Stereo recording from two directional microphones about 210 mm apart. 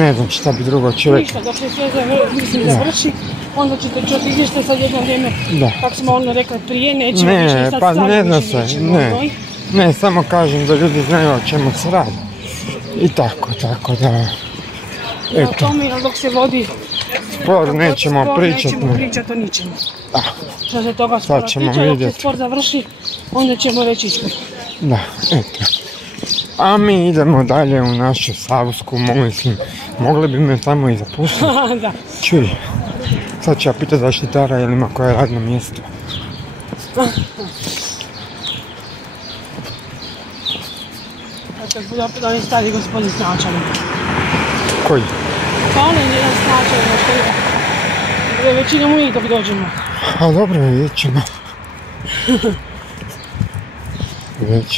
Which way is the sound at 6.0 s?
25° right (ahead or behind).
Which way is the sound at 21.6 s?
25° right (ahead or behind).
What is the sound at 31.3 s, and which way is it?
Speech, 30° right (ahead or behind).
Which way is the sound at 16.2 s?
15° right (ahead or behind).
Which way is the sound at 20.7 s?
25° right (ahead or behind).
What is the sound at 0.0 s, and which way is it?
Speech, centre (ahead or behind).